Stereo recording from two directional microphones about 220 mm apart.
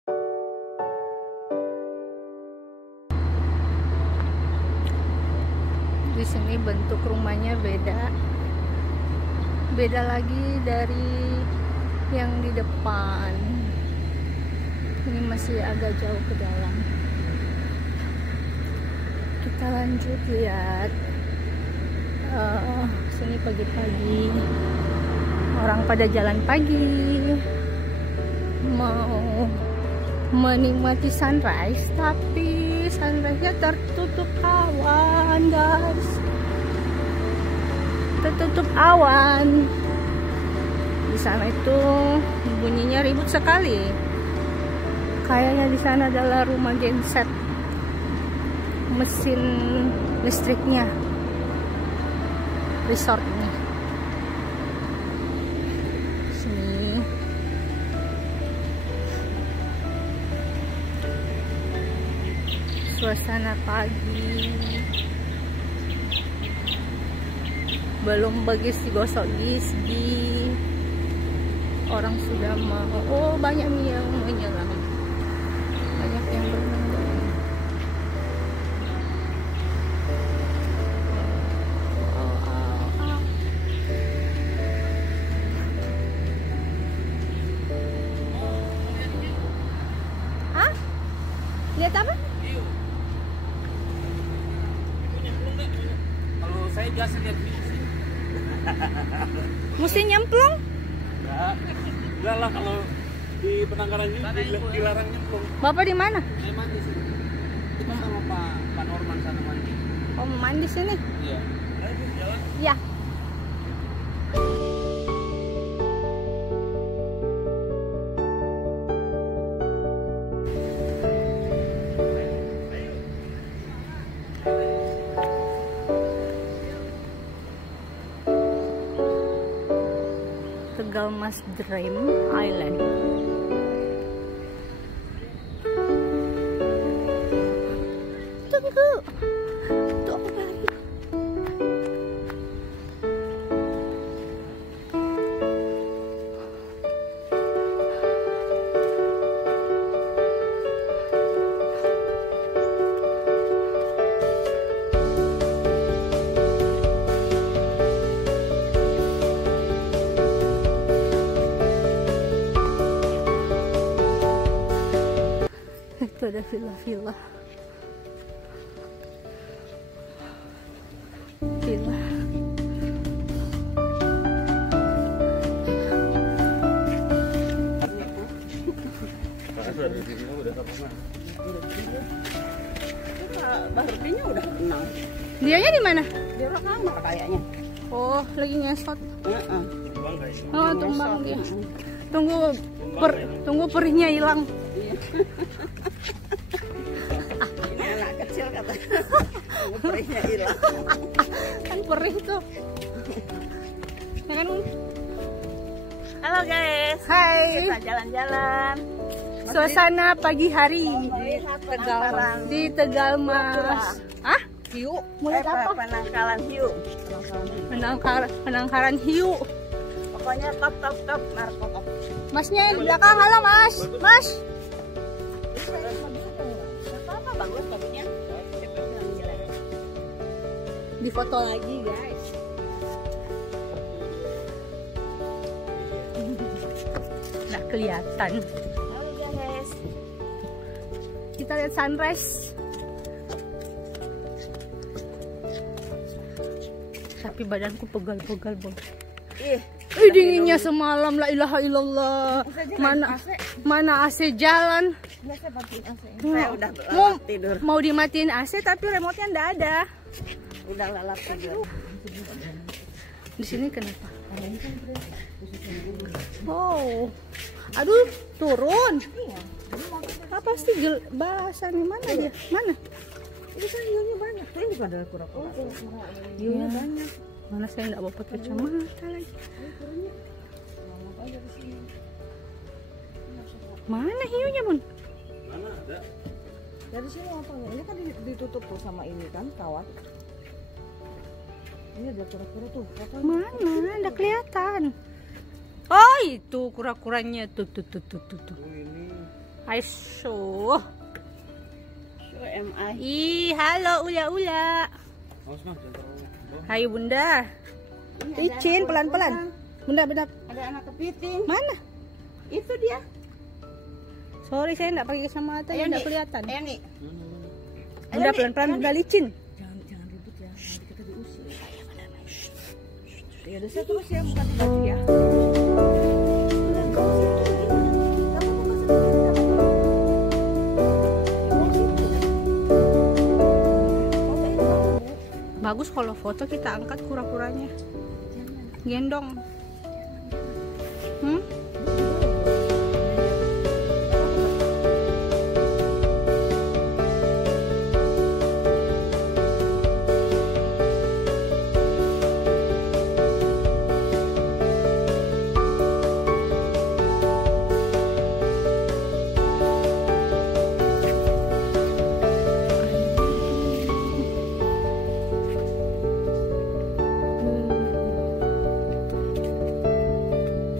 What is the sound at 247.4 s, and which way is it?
Speech, 5° left (ahead or behind).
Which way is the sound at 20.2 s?
10° right (ahead or behind).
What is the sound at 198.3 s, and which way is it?
Music, 35° left (ahead or behind).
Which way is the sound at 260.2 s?
35° left (ahead or behind).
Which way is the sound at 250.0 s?
5° right (ahead or behind).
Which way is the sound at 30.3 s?
20° right (ahead or behind).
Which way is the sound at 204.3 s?
20° right (ahead or behind).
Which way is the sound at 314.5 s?
10° right (ahead or behind).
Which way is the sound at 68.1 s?
10° right (ahead or behind).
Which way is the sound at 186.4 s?
40° left (ahead or behind).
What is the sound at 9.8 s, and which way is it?
Speech, centre (ahead or behind).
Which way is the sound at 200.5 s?
15° right (ahead or behind).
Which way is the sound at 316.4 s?
Centre (ahead or behind).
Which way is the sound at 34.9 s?
30° right (ahead or behind).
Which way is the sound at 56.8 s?
10° right (ahead or behind).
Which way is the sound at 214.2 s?
Centre (ahead or behind).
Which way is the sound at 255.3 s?
35° left (ahead or behind).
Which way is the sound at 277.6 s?
10° right (ahead or behind).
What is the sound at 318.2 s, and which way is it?
Speech, 10° right (ahead or behind).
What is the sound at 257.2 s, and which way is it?
Speech, 50° left (ahead or behind).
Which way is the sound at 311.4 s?
20° right (ahead or behind).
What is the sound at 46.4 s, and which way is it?
Speech, 10° right (ahead or behind).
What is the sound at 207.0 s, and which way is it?
Speech, 15° right (ahead or behind).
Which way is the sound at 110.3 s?
15° right (ahead or behind).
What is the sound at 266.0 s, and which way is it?
Speech, 20° right (ahead or behind).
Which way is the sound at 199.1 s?
20° right (ahead or behind).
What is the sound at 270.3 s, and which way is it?
Speech, 25° right (ahead or behind).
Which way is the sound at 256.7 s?
40° left (ahead or behind).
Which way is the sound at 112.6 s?
15° right (ahead or behind).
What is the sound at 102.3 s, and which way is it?
Speech, 5° left (ahead or behind).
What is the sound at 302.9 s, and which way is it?
Speech, 5° right (ahead or behind).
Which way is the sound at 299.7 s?
10° right (ahead or behind).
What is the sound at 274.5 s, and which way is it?
Speech, 45° left (ahead or behind).